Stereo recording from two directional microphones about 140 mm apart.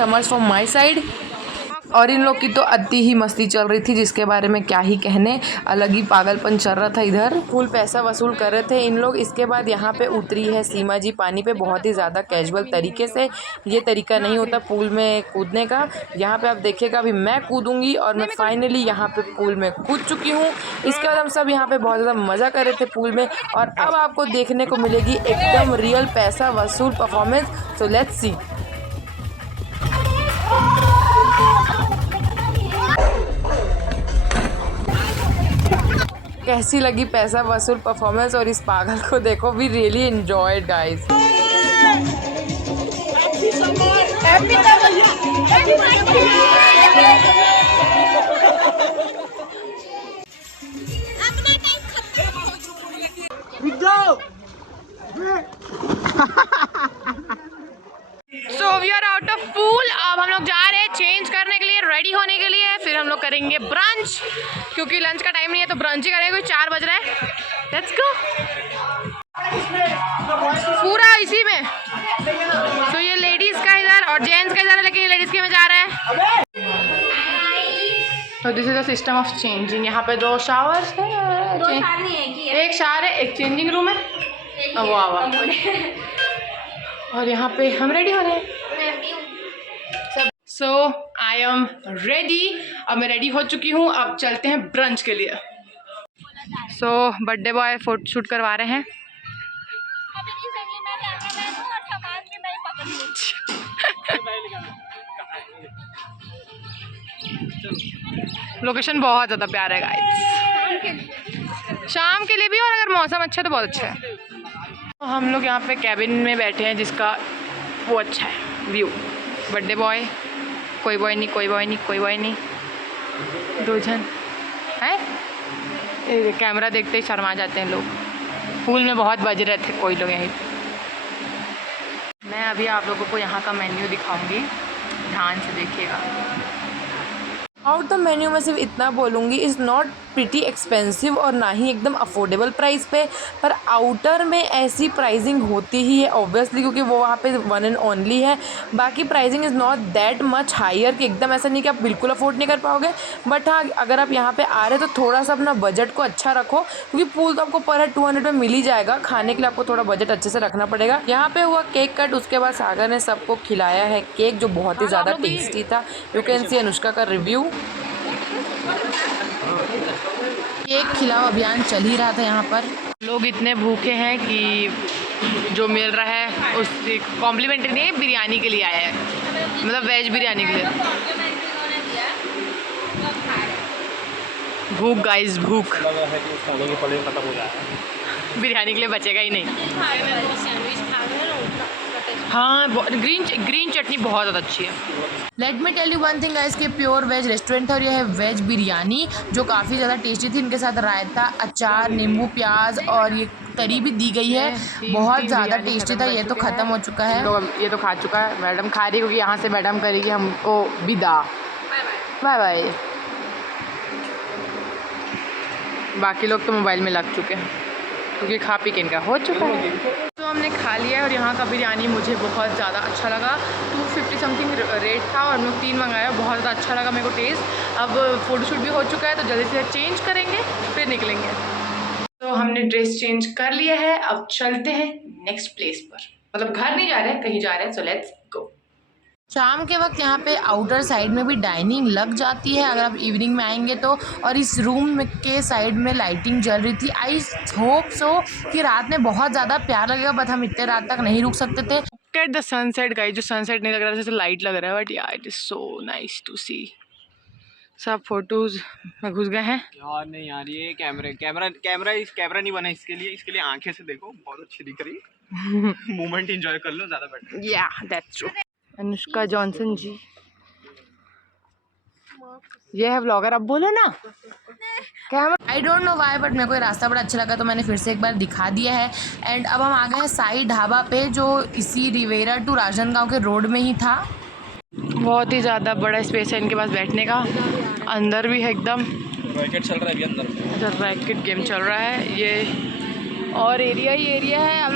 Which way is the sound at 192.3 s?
50° left (ahead or behind).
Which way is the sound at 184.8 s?
15° right (ahead or behind).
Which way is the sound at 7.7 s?
50° right (ahead or behind).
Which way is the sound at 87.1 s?
35° left (ahead or behind).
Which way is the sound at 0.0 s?
40° right (ahead or behind).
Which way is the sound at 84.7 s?
Centre (ahead or behind).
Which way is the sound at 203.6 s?
35° right (ahead or behind).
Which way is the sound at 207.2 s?
15° left (ahead or behind).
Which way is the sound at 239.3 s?
40° right (ahead or behind).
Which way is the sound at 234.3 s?
40° left (ahead or behind).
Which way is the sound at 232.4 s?
20° left (ahead or behind).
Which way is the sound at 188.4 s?
10° left (ahead or behind).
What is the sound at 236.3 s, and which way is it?
A woman's voice, 35° left (ahead or behind).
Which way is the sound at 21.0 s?
50° right (ahead or behind).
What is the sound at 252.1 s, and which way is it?
Speech, 5° left (ahead or behind).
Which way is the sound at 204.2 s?
35° right (ahead or behind).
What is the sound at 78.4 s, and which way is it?
A woman's voice, 20° left (ahead or behind).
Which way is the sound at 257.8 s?
Centre (ahead or behind).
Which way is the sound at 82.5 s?
5° right (ahead or behind).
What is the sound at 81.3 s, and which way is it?
Speech, 35° right (ahead or behind).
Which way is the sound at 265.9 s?
15° left (ahead or behind).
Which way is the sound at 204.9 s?
25° right (ahead or behind).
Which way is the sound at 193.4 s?
10° left (ahead or behind).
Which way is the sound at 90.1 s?
60° left (ahead or behind).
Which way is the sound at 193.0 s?
30° left (ahead or behind).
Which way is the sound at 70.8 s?
20° left (ahead or behind).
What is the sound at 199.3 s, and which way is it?
A woman's voice, 25° right (ahead or behind).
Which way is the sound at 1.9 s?
30° right (ahead or behind).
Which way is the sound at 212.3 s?
25° left (ahead or behind).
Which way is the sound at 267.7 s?
10° left (ahead or behind).